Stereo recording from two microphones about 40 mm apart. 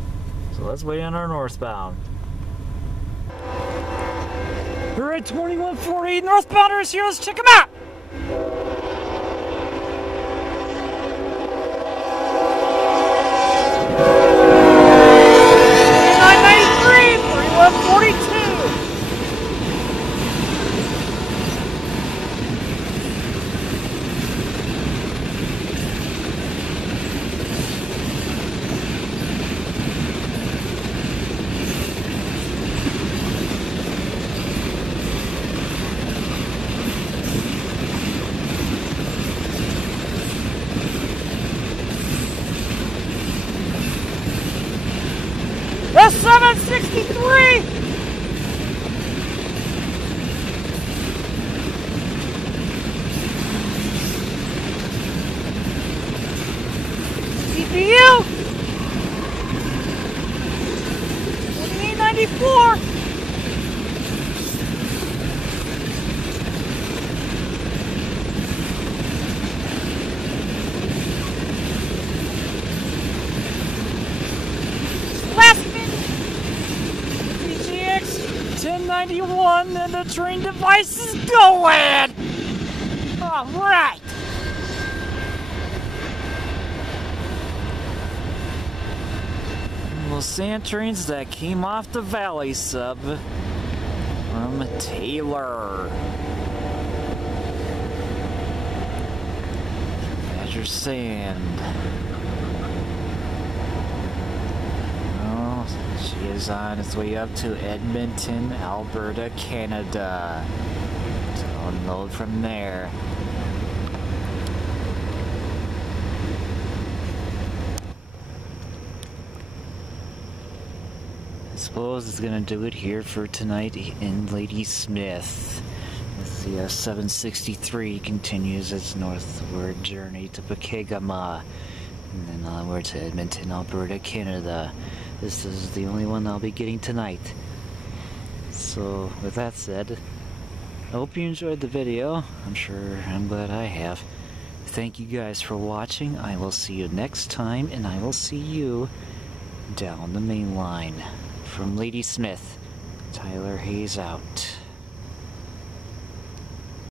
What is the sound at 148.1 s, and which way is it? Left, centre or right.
Speech, centre.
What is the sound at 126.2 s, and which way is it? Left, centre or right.
Speech, centre.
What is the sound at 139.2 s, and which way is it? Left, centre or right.
Speech, centre.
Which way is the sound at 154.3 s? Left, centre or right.
Centre.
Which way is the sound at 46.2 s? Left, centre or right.
Centre.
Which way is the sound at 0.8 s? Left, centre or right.
Right.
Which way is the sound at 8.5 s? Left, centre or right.
Centre.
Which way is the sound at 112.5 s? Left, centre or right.
Centre.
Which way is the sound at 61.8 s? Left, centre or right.
Centre.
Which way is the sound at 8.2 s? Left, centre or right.
Centre.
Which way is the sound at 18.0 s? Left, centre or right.
Centre.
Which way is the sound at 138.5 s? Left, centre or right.
Centre.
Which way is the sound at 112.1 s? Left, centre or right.
Centre.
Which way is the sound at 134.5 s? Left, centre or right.
Centre.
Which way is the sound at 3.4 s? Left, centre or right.
Centre.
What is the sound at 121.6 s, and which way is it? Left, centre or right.
Speech, centre.